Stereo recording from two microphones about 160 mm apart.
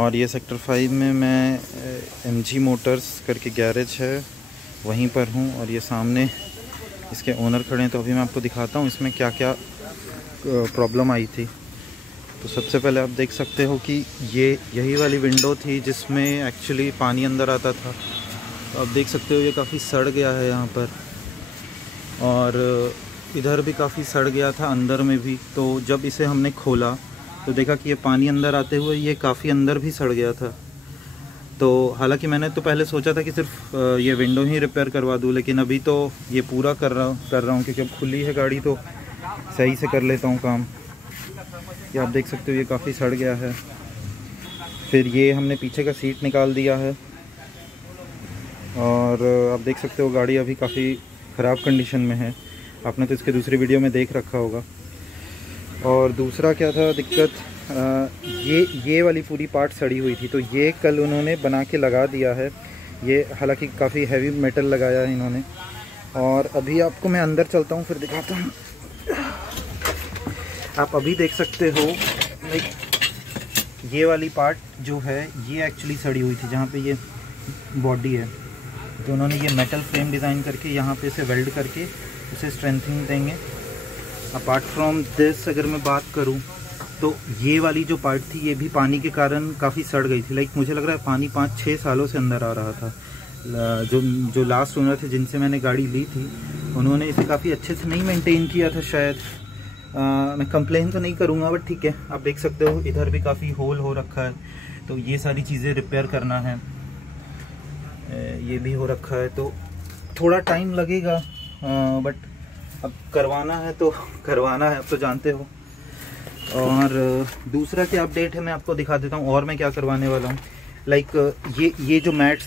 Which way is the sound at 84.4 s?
Centre (ahead or behind).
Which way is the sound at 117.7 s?
15° left (ahead or behind).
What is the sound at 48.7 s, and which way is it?
Speech, 5° right (ahead or behind).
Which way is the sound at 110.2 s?
Centre (ahead or behind).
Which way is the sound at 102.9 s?
Centre (ahead or behind).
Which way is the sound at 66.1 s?
10° right (ahead or behind).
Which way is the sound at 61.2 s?
5° right (ahead or behind).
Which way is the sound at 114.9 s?
Centre (ahead or behind).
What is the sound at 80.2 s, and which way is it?
Speech, centre (ahead or behind).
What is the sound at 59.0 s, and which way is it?
Speech, centre (ahead or behind).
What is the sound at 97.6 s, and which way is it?
Speech, 20° right (ahead or behind).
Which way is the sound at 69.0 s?
Centre (ahead or behind).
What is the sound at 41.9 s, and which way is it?
Speech, centre (ahead or behind).